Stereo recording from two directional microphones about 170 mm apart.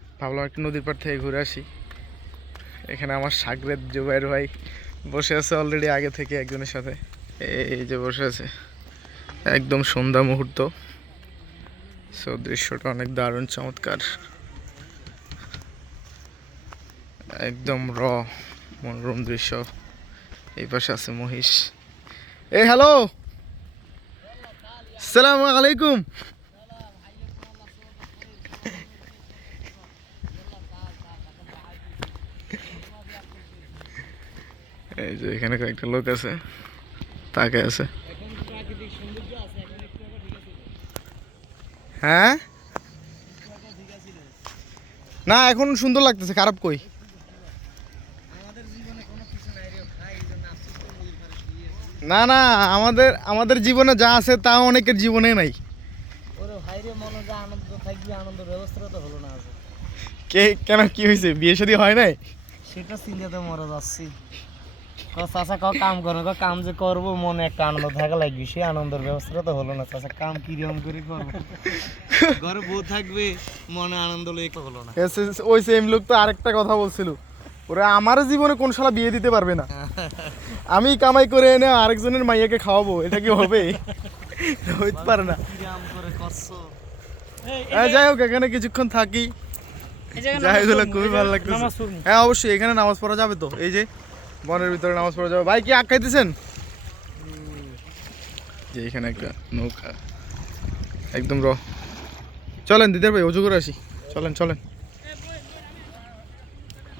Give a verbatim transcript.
ভাবলাম একটু নদীর পাড় থেকে ঘুরে আসি। এখানে আমার সাগরেদ জুবাইর ভাই বসে আছে অলরেডি আগে থেকে একজনের সাথে, এই যে বসে আছে, একদম সন্ধ্যা মুহূর্ত। সো দৃশ্যটা অনেক দারুণ চমৎকার, একদম র মনোরম দৃশ্য। এই পাশে আছে মহিষ। এই হ্যালো, আসসালামু আলাইকুম। এই যে এখানে কয়েকটা লোক আছে, তাকে আছে। হ্যাঁ না এখন সুন্দর লাগতেছে, খারাপ কই। না না আমাদের আমাদের জীবনে যা আছে তা অনেকের জীবনে নাই। কে কেন কি হয়েছে, বিয়ে শাদী হয় নাই? সেটা চিন্তাতে মরে যাচ্ছি। চাচা ক কাম করো, কাম যে করবো মনে একটা আনন্দ থাকা লাগবে, সেই আনন্দের ব্যবস্থাটা তো হলো না। চাচা কাম কিরকম করে করবো, ঘরে বউ থাকবে মনে আনন্দ লেগে হলো না। ওই সেম লোক তো আরেকটা কথা বলছিল, ওরা আমার জীবনে কোন শালা বিয়ে দিতে পারবে না, আমি কামাই করে এনে আরেকজনের মাইয়াকে খাওয়াবো, এটা কি হবে? হইতে পারে না। যাই হোক এখানে কিছুক্ষণ থাকি, খুবই ভালো লাগতেছে। হ্যাঁ অবশ্যই এখানে নামাজ পড়া যাবে তো, এই যে বনের ভিতরে নামাজ পড়া যাবে। ভাই কি আগ খাইতেছেন? যে এখানে একটা নৌকা একদম র। চলেন দিদার ভাই অজু করে আসি, চলেন চলেন।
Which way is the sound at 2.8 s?
10° left (ahead or behind).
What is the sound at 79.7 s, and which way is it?
Speech, 35° left (ahead or behind).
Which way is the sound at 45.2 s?
10° left (ahead or behind).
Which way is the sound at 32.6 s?
40° left (ahead or behind).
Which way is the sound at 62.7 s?
40° left (ahead or behind).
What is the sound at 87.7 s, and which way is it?
Speech, 5° right (ahead or behind).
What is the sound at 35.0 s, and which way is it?
Speech, 20° left (ahead or behind).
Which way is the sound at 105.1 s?
55° left (ahead or behind).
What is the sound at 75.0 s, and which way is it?
Speech, centre (ahead or behind).